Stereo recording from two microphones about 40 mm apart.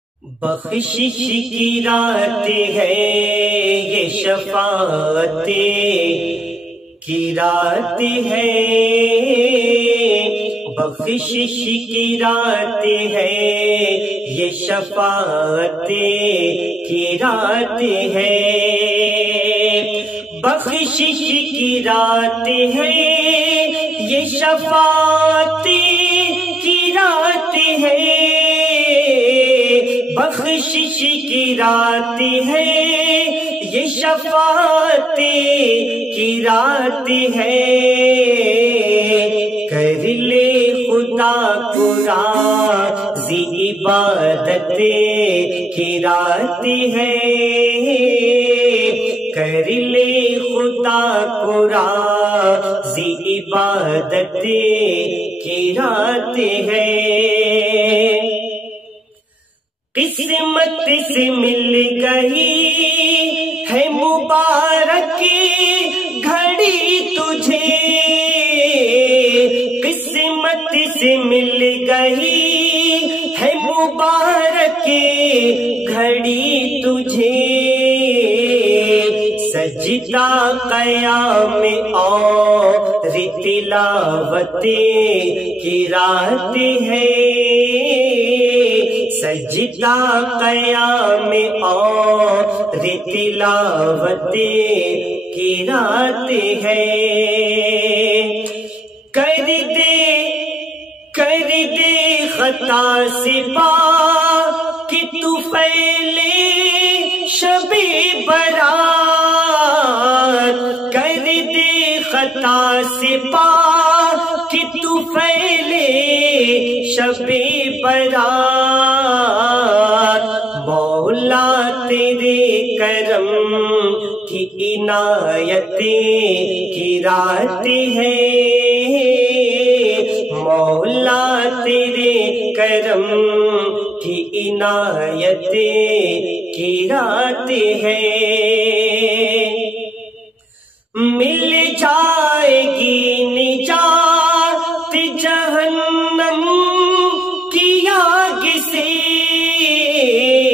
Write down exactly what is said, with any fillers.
बख्शिश की रात है ये, शफाअत की रात है, बख्शिश की रात है ये, शफाअत की रात है, बख्शिश की रात है ये, शफाअत की रात है, बख्शिश की रात है ये, शफाअत की रात है। कर ले खुदा को राज़ी इबादत की रात है, कर ले खुदा को राज़ी इबादत की रात है। किस्मत से मिल गई है मुबारक घड़ी तुझे, किस्मत से मिल गई है मुबारक घड़ी तुझे, सजदा क़याम और तिलावत की रात है, सजदा क़याम और तिलावत की रात है। कर दे कर दे खता से पाक तू फैले शबे बरात, कर दे खता से पाक तू फैले शबे बरात, मौला तेरे करम की इनायत की रात है, मौला तेरे करम की इनायत की रात है। मिल जाएगी निजात जहन्नम की आग से,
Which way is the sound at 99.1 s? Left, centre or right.
Right.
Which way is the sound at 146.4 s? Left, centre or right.
Right.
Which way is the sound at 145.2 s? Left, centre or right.
Right.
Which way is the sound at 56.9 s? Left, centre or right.
Right.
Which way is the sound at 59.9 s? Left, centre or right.
Right.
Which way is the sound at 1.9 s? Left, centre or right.
Right.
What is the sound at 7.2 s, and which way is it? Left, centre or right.
Mantra, right.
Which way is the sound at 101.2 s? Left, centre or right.
Right.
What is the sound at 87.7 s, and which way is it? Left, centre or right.
Chant, right.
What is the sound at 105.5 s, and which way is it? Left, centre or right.
Music, right.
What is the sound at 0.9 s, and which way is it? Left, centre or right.
Mantra, right.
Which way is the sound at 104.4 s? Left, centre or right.
Right.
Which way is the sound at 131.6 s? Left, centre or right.
Right.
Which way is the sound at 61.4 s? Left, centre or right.
Right.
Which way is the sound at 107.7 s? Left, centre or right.
Right.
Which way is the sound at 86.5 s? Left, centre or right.
Right.